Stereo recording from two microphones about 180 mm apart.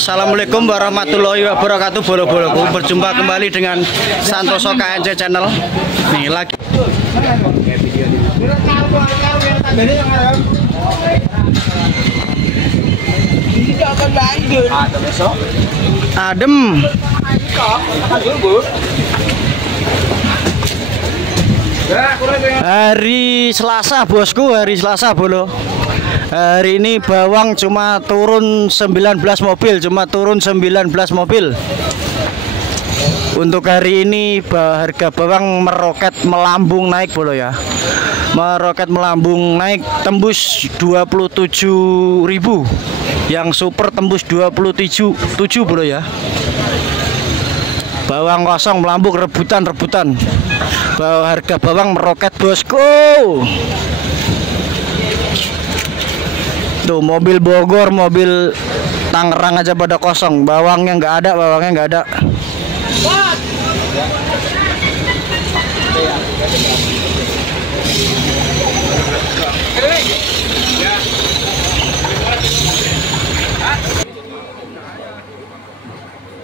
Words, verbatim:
Assalamualaikum warahmatullahi wabarakatuh, bolo-boloku. Berjumpa kembali dengan Santoso K N C Channel. Nih lagi. Adem. Hari Selasa bosku, hari Selasa bolo. Hari ini bawang cuma turun sembilan belas mobil, cuma turun sembilan belas mobil. Untuk hari ini harga bawang meroket melambung naik bolo ya. Meroket melambung naik tembus dua puluh tujuh ribu. Yang super tembus dua puluh tujuh bolo ya. Bawang kosong melambung rebutan-rebutan. Harga bawang meroket bosku. Tuh mobil Bogor, mobil Tangerang aja pada kosong. Bawangnya nggak ada, bawangnya nggak ada.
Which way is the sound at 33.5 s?
35° right (ahead or behind).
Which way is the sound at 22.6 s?
35° right (ahead or behind).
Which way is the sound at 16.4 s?
Centre (ahead or behind).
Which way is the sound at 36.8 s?
15° right (ahead or behind).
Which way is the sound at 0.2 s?
5° left (ahead or behind).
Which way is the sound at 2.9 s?
5° left (ahead or behind).